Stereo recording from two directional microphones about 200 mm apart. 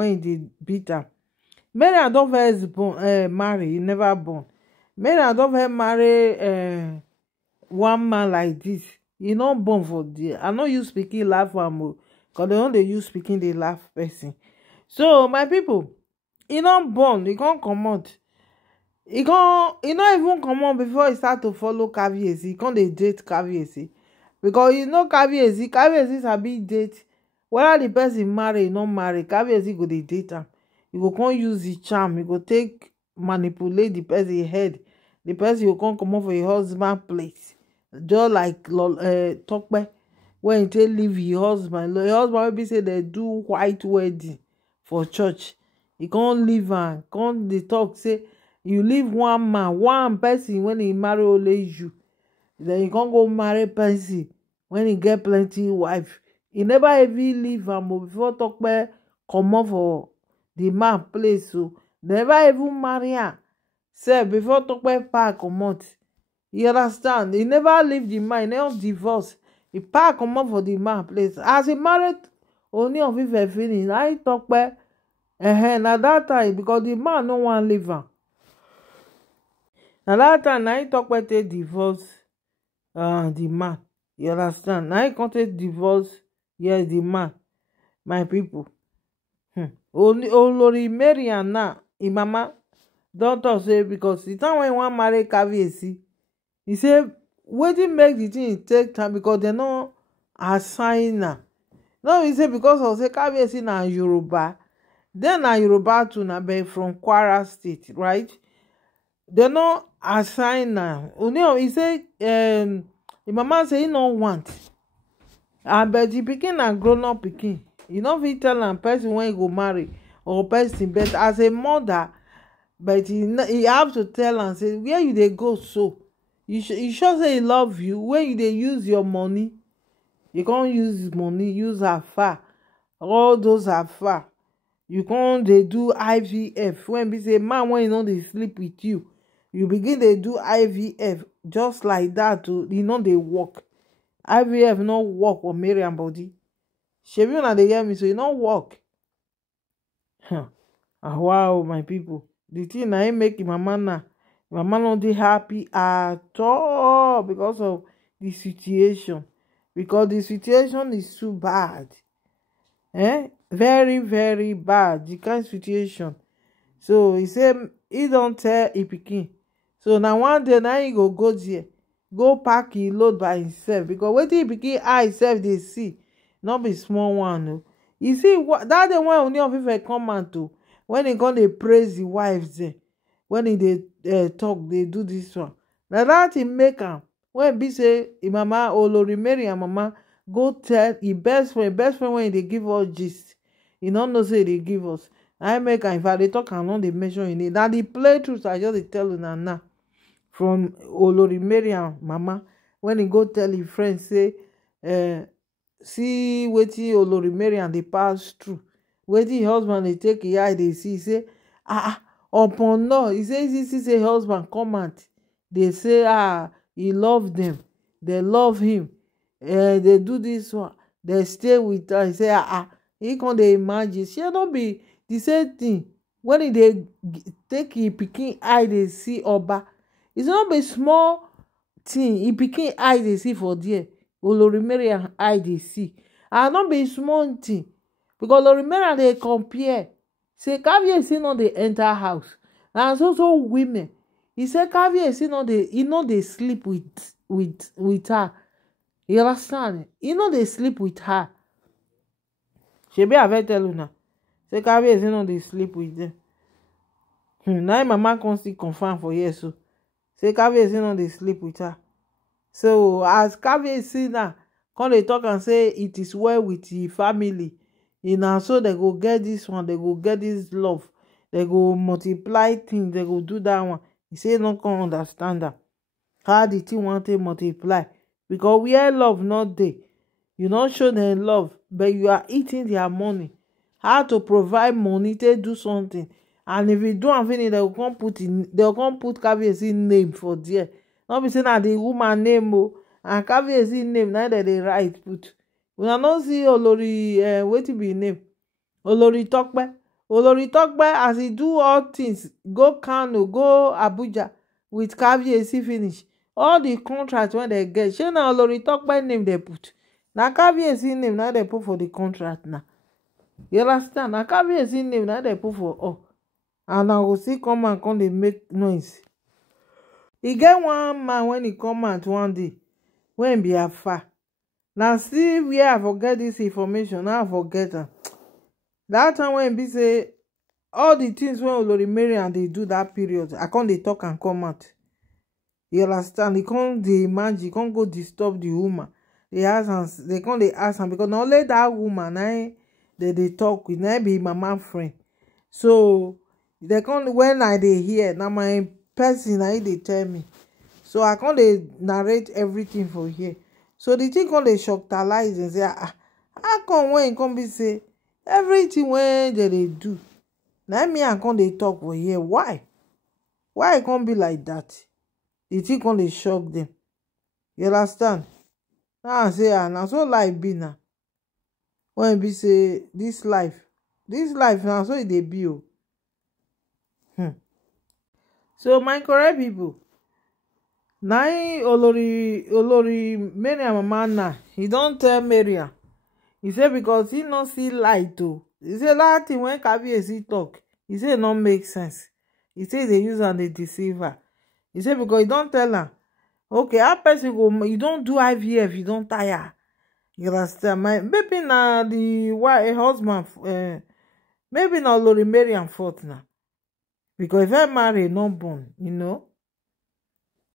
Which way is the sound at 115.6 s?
10° left (ahead or behind).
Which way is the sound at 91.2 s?
10° left (ahead or behind).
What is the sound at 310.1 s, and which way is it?
A woman's voice, 10° left (ahead or behind).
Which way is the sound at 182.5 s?
Centre (ahead or behind).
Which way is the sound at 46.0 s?
Centre (ahead or behind).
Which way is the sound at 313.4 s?
10° left (ahead or behind).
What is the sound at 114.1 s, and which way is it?
Speech, centre (ahead or behind).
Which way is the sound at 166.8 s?
10° left (ahead or behind).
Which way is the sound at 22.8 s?
Centre (ahead or behind).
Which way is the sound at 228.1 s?
5° left (ahead or behind).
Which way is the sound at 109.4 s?
5° left (ahead or behind).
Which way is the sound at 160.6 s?
20° left (ahead or behind).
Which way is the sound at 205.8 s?
Centre (ahead or behind).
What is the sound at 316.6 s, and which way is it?
A woman's voice, 15° left (ahead or behind).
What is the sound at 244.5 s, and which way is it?
Speech, 10° left (ahead or behind).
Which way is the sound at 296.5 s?
5° right (ahead or behind).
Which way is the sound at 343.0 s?
15° left (ahead or behind).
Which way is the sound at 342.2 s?
10° left (ahead or behind).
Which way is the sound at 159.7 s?
5° left (ahead or behind).